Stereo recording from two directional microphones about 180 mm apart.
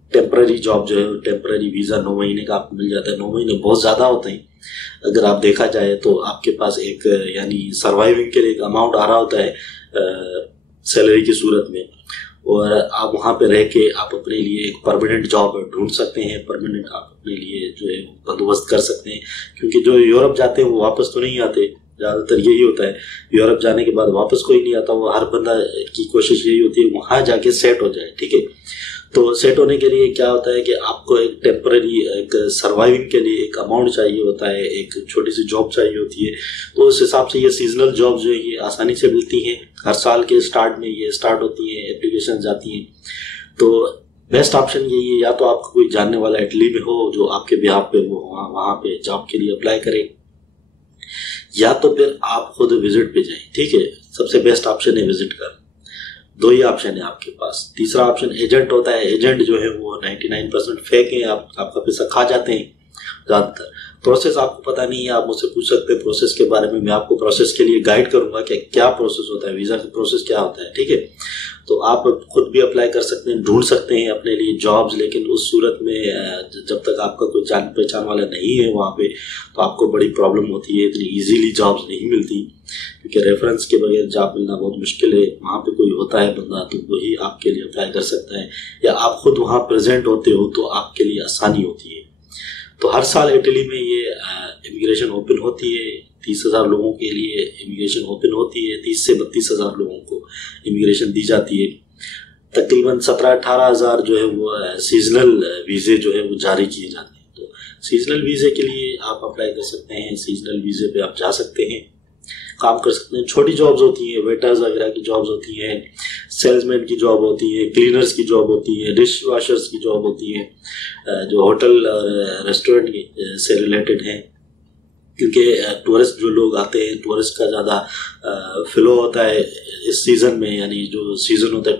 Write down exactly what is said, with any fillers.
Temporary job जो है, temporary visa नौ महीने का आपको मिल जाता है। नौ महीने बहुत ज़्यादा होते हैं अगर आप देखा जाए तो। आपके पास एक यानी सर्वाइविंग के लिए एक अमाउंट आ रहा होता है सैलरी की सूरत में, और आप वहाँ पे रह के आप अपने लिए एक परमानेंट जॉब ढूंढ सकते हैं, परमानेंट आप अपने लिए जो है बंदोबस्त कर सकते हैं। क्योंकि जो यूरोप जाते हैं वो वापस तो नहीं आते, ज़्यादातर यही होता है, यूरोप जाने के बाद वापस कोई नहीं आता। वो हर बंदा की कोशिश यही होती है वहाँ जाके सेट हो जाए, ठीक है। तो सेट होने के लिए क्या होता है कि आपको एक टेम्पररी एक सर्वाइविंग के लिए एक अमाउंट चाहिए होता है, एक छोटी सी जॉब चाहिए होती है। तो उस हिसाब से ये सीजनल जॉब जो है ये आसानी से मिलती हैं। हर साल के स्टार्ट में ये स्टार्ट होती हैं, एप्लीकेशन जाती हैं। तो बेस्ट ऑप्शन यही है, या तो आपको कोई जानने वाला इटली में हो जो आपके बिहाफ पे वो वहाँ वहाँ पे जॉब के लिए अप्लाई करे, या तो फिर आप खुद विजिट पे जाएं, ठीक है। सबसे बेस्ट ऑप्शन है विजिट का। दो ही ऑप्शन है आपके पास। तीसरा ऑप्शन एजेंट होता है। एजेंट जो है वो निन्यानवे परसेंट फेक है, आप आपका पैसा खा जाते हैं ज़्यादातर। प्रोसेस आपको पता नहीं है, आप मुझसे पूछ सकते हैं प्रोसेस के बारे में। मैं आपको प्रोसेस के लिए गाइड करूंगा कि क्या प्रोसेस होता है, वीज़ा का प्रोसेस क्या होता है, ठीक है। तो आप खुद भी अप्लाई कर सकते हैं, ढूंढ सकते हैं अपने लिए जॉब्स, लेकिन उस सूरत में जब तक आपका कोई जान पहचान वाला नहीं है वहाँ पे तो आपको बड़ी प्रॉब्लम होती है। इतनी इजीली जॉब्स नहीं मिलती, क्योंकि रेफरेंस के बगैर जॉब मिलना बहुत मुश्किल है। वहाँ पे कोई होता है बंदा तो वही आपके लिए अप्लाई कर सकता है, या आप खुद वहाँ प्रेजेंट होते हो तो आपके लिए आसानी होती है। तो हर साल इटली में ये इमिग्रेशन ओपन होती है। तीस हजार लोगों के लिए इमिग्रेशन ओपन होती है, तीस से बत्तीस हजार लोगों को इमिग्रेशन दी जाती है। तकरीबन सत्रह अठारह हजार जो है वो सीजनल वीज़े जो है वो जारी किए जाते हैं। तो सीजनल वीज़े के लिए आप अप्लाई कर सकते हैं, सीजनल वीज़े पे आप जा सकते हैं, काम कर सकते हैं। छोटी जॉब्स होती हैं, वेटर्स वगैरह की जॉब्स होती हैं, सेल्समैन की जॉब होती है, क्लीनर्स की जॉब होती है, डिश वॉशर्स की जॉब होती है, जो होटल और रेस्टोरेंट से रिलेटेड हैं। क्योंकि टूरिस्ट जो लोग आते हैं, टूरिस्ट का ज़्यादा फ्लो होता है इस सीज़न में, यानी जो सीज़न होता है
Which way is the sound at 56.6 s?
30° right (ahead or behind).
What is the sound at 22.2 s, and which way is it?
A man's voice, centre (ahead or behind).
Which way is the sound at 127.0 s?
5° left (ahead or behind).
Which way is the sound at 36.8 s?
Centre (ahead or behind).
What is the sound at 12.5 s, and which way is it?
Speech, 30° right (ahead or behind).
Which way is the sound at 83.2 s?
Centre (ahead or behind).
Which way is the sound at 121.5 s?
Centre (ahead or behind).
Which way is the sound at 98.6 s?
Centre (ahead or behind).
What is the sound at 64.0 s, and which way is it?
Speech, centre (ahead or behind).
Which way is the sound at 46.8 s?
30° right (ahead or behind).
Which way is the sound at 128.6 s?
Centre (ahead or behind).